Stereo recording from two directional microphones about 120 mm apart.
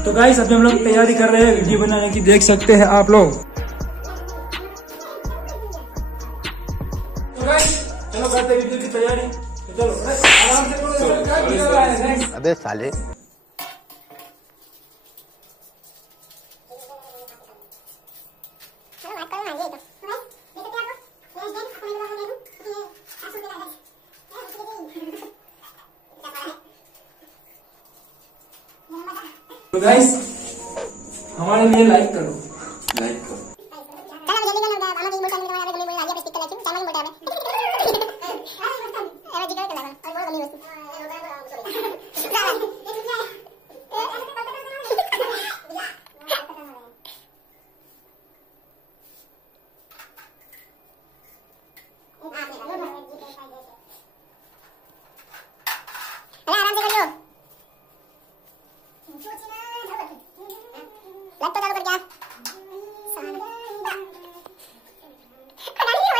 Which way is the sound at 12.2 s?
Centre (ahead or behind).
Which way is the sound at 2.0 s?
65° left (ahead or behind).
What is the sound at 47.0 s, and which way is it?
Finger snapping, 10° left (ahead or behind).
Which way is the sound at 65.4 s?
Centre (ahead or behind).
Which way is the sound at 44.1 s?
15° left (ahead or behind).